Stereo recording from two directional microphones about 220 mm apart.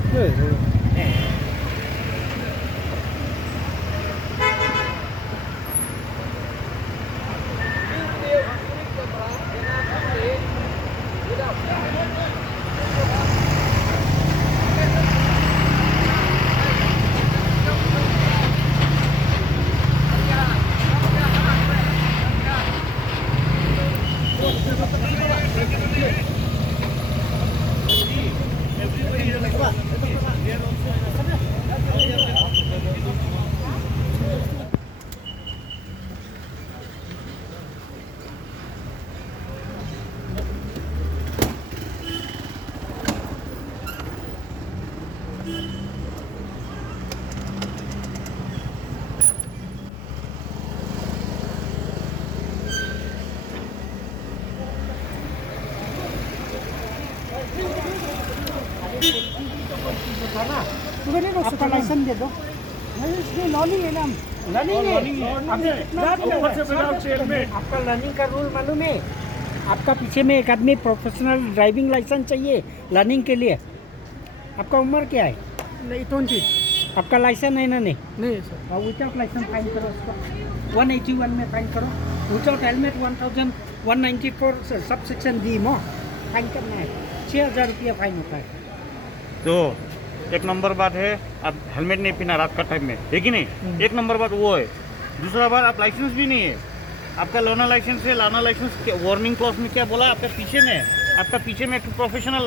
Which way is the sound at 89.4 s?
Centre (ahead or behind).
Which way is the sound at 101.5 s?
Centre (ahead or behind).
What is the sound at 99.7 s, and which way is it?
Speech, 25° left (ahead or behind).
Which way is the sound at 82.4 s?
50° left (ahead or behind).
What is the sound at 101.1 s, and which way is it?
Speech, 20° left (ahead or behind).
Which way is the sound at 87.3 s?
40° left (ahead or behind).